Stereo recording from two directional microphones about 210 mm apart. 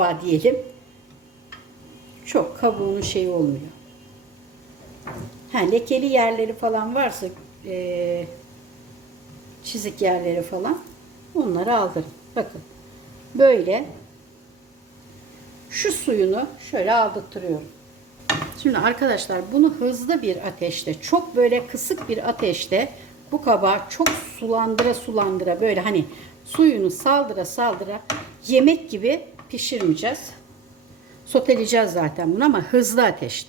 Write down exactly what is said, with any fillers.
diyelim. Çok kabuğunun şeyi olmuyor. Ha, lekeli yerleri falan varsa e, çizik yerleri falan onları aldırın. Bakın böyle şu suyunu şöyle aldırtıyorum. Şimdi arkadaşlar bunu hızlı bir ateşte, çok böyle kısık bir ateşte bu kabağı çok sulandıra sulandıra böyle hani suyunu saldıra saldıra yemek gibi pişirmeyeceğiz. Soteleyeceğiz zaten bunu ama hızlı ateşte.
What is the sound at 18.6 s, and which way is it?
A woman's voice, 55° right (ahead or behind).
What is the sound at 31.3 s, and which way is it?
A woman's voice, 40° right (ahead or behind).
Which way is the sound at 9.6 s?
40° right (ahead or behind).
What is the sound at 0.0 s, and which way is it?
A woman's voice, 40° right (ahead or behind).